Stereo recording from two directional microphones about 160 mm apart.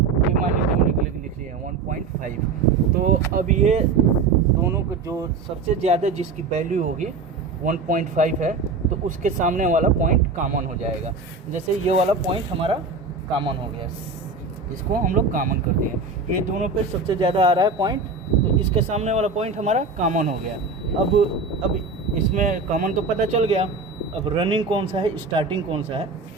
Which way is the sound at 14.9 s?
60° right (ahead or behind).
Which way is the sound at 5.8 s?
45° right (ahead or behind).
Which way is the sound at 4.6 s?
15° right (ahead or behind).